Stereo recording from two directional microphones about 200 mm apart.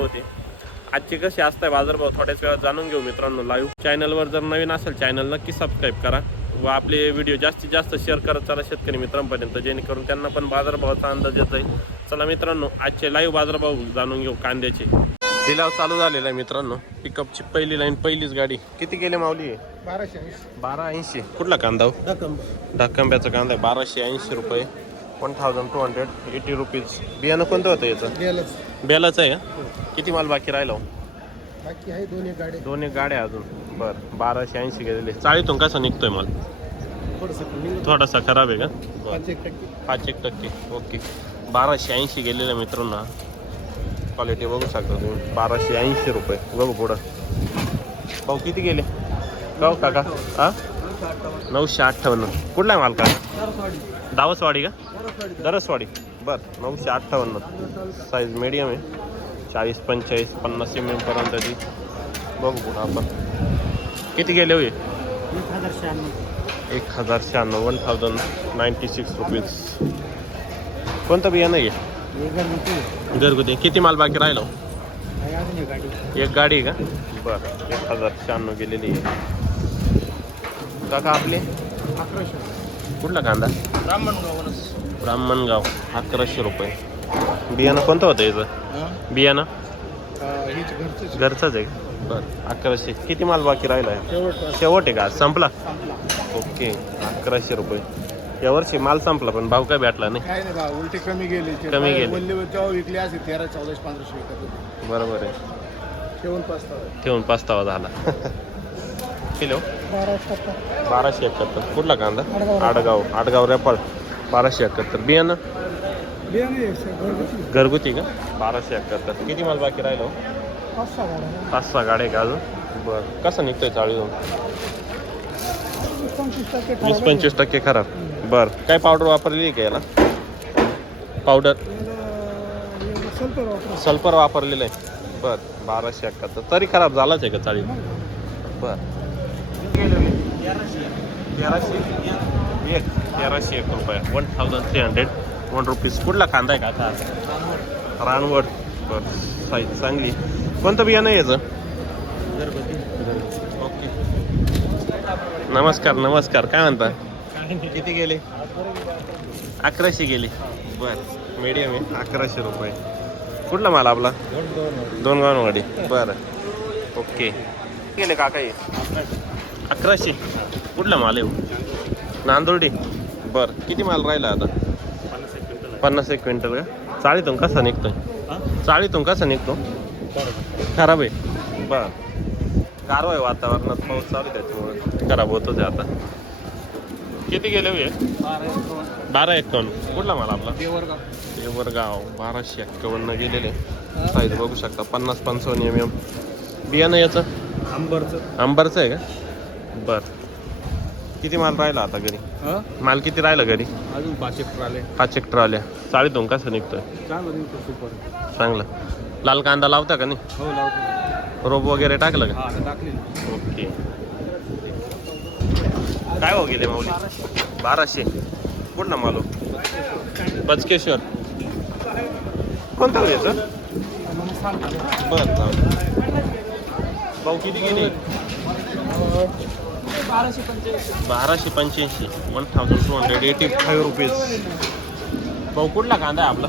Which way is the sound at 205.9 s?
5° right (ahead or behind).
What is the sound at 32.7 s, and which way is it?
Speech, 15° right (ahead or behind).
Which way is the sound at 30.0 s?
15° right (ahead or behind).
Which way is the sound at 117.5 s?
10° right (ahead or behind).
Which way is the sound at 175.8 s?
15° right (ahead or behind).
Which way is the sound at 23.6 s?
25° right (ahead or behind).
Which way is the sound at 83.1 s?
20° right (ahead or behind).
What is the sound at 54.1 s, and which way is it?
Speech, 10° right (ahead or behind).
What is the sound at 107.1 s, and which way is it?
Speech, 5° right (ahead or behind).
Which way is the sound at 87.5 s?
15° right (ahead or behind).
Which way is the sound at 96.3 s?
15° right (ahead or behind).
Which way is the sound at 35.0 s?
15° right (ahead or behind).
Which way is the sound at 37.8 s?
35° right (ahead or behind).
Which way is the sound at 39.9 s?
20° right (ahead or behind).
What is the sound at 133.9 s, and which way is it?
A man's voice, 20° right (ahead or behind).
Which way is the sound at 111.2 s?
30° right (ahead or behind).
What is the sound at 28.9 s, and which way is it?
Speech, 30° right (ahead or behind).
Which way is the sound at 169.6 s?
35° right (ahead or behind).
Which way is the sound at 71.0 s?
10° right (ahead or behind).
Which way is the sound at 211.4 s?
15° right (ahead or behind).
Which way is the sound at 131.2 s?
25° right (ahead or behind).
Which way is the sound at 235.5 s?
20° right (ahead or behind).